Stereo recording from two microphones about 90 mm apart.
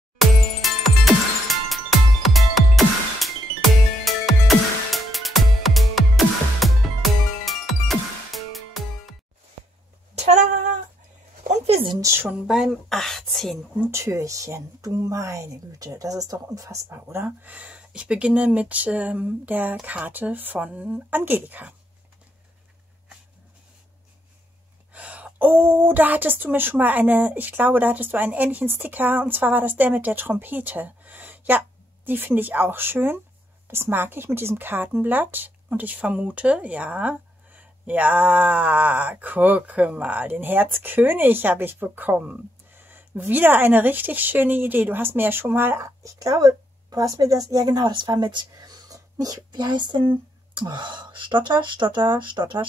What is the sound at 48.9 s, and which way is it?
Speech, 40° right (ahead or behind).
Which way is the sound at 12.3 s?
5° right (ahead or behind).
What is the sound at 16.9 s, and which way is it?
Speech, 25° right (ahead or behind).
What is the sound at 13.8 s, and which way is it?
Speech, 30° right (ahead or behind).